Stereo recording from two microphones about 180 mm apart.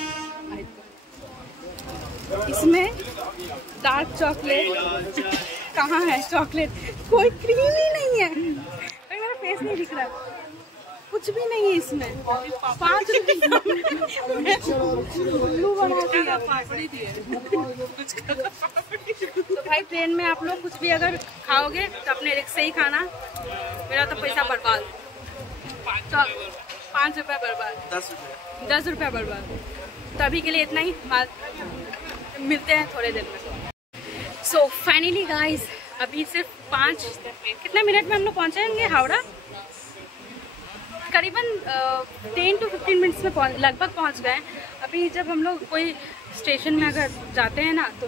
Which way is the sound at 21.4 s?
5° right (ahead or behind).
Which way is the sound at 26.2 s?
15° right (ahead or behind).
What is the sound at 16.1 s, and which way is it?
A man's voice, 40° right (ahead or behind).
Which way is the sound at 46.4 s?
10° right (ahead or behind).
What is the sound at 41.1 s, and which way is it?
A woman's voice, 5° right (ahead or behind).